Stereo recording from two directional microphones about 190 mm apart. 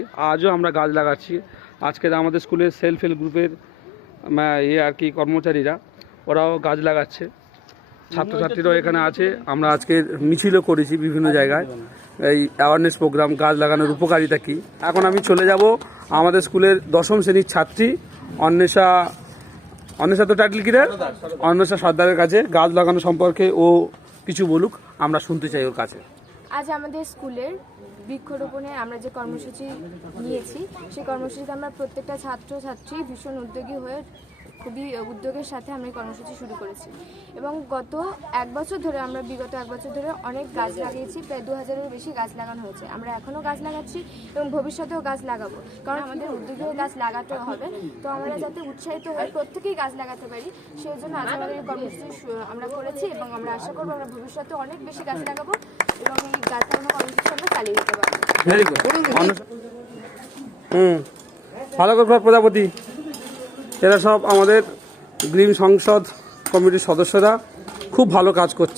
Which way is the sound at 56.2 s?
50° left (ahead or behind).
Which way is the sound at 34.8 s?
10° right (ahead or behind).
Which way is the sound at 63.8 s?
15° right (ahead or behind).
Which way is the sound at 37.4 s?
5° right (ahead or behind).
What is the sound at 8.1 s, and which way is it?
A man's voice, 15° left (ahead or behind).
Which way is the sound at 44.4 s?
5° right (ahead or behind).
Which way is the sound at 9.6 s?
15° right (ahead or behind).